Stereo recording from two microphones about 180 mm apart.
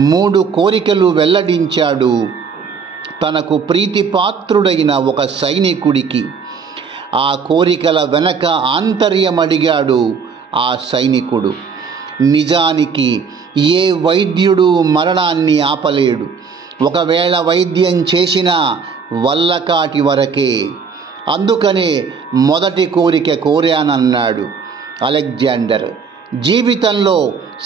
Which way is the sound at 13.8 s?
25° right (ahead or behind).